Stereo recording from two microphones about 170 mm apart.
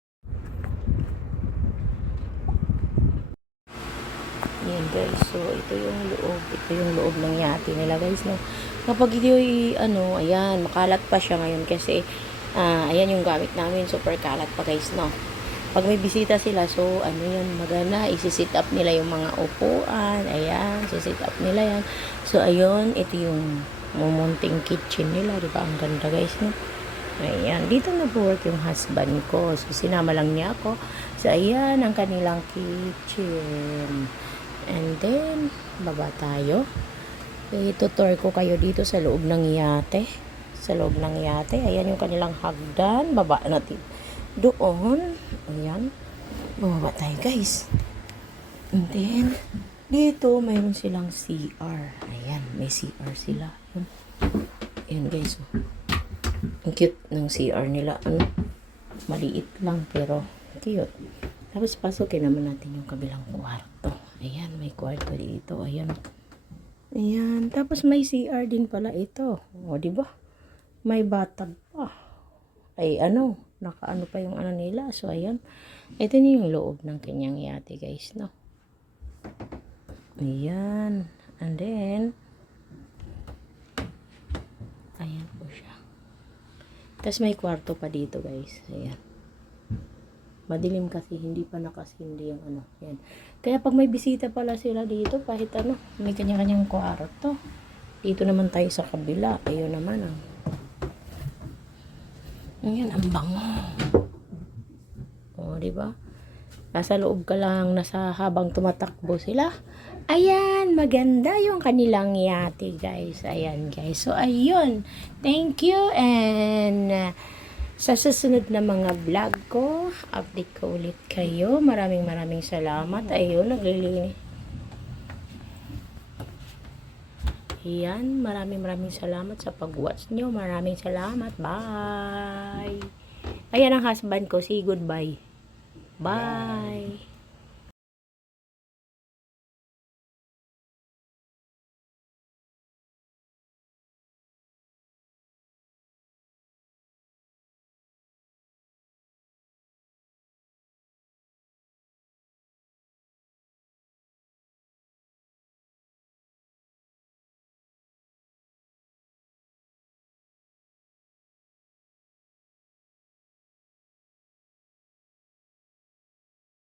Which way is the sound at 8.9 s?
Centre (ahead or behind).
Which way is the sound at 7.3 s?
10° right (ahead or behind).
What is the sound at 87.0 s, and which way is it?
Speech, 5° left (ahead or behind).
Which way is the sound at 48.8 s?
10° right (ahead or behind).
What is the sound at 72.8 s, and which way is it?
Speech, 15° right (ahead or behind).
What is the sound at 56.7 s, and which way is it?
Speech, 25° right (ahead or behind).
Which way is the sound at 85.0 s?
Centre (ahead or behind).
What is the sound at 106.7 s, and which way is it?
A woman's voice, 10° right (ahead or behind).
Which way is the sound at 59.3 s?
10° right (ahead or behind).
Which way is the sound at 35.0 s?
25° right (ahead or behind).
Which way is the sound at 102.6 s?
Centre (ahead or behind).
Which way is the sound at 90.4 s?
10° left (ahead or behind).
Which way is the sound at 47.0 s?
15° right (ahead or behind).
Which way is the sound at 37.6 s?
25° right (ahead or behind).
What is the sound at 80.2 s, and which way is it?
Speech, 5° right (ahead or behind).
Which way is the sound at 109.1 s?
Centre (ahead or behind).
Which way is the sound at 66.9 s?
15° right (ahead or behind).